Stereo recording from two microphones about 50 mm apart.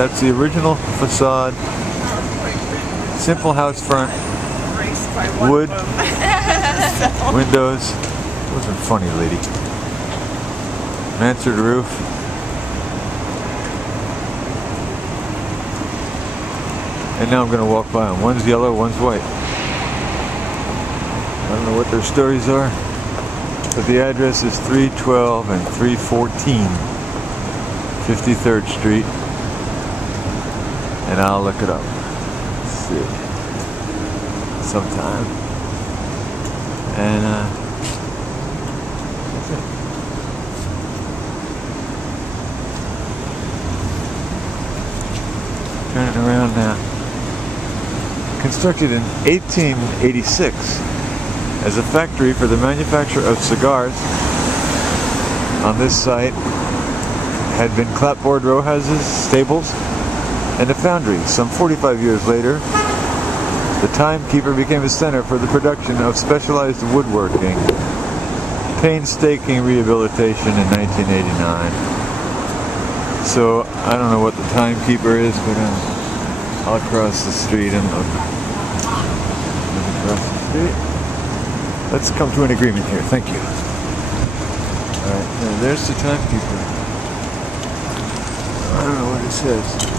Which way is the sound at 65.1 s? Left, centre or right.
Right.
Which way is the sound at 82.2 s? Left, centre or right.
Left.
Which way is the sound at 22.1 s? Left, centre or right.
Centre.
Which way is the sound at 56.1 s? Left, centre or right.
Right.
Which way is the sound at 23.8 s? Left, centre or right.
Right.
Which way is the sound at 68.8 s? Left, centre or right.
Right.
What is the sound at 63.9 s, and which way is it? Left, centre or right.
Speech, right.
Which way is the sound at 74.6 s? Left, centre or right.
Left.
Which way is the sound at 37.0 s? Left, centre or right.
Centre.